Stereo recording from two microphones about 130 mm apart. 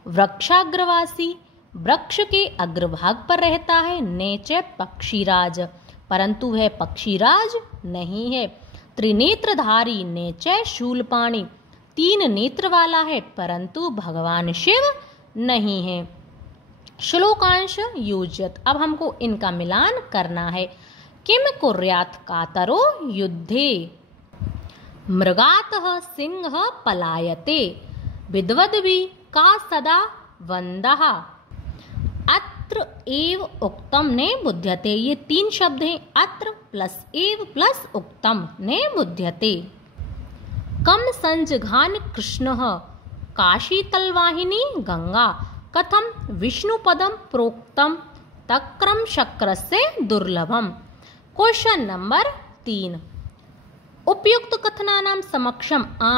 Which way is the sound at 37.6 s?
45° left (ahead or behind).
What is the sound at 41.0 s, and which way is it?
A woman's voice, 30° left (ahead or behind).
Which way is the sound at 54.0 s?
30° left (ahead or behind).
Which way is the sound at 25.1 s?
40° left (ahead or behind).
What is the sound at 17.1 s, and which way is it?
A woman's voice, 25° left (ahead or behind).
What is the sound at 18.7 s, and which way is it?
A woman's voice, 35° left (ahead or behind).